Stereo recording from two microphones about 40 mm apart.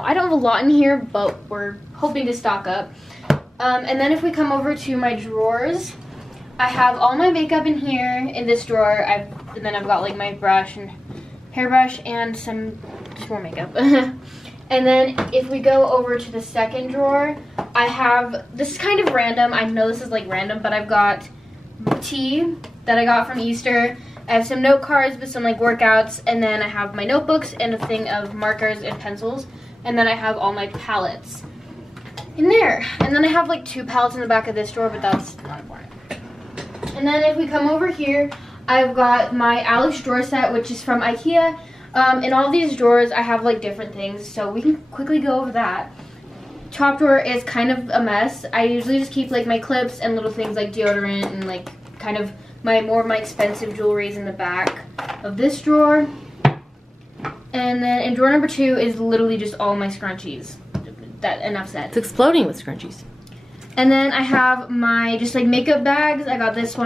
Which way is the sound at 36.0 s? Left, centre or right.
Centre.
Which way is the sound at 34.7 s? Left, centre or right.
Centre.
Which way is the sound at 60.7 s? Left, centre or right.
Centre.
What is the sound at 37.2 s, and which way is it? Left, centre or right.
Speech, centre.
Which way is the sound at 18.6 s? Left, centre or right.
Centre.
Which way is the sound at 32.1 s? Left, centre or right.
Centre.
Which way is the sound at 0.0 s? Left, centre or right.
Centre.